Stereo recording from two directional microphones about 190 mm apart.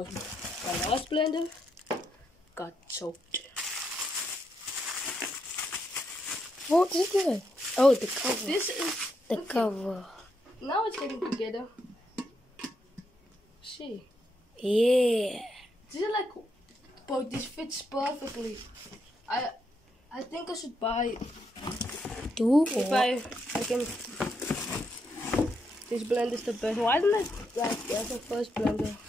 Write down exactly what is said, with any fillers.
My last blender got soaked. What is it? Oh, the cover. This is the okay. cover. Now it's getting together. See? Yeah. This is like, boy, this fits perfectly. I, I think I should buy. Two. If I, I can. This blender is the best. Why didn't I like get the first blender?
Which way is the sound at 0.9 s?
25° left (ahead or behind).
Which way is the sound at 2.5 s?
15° left (ahead or behind).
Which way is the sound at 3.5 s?
Centre (ahead or behind).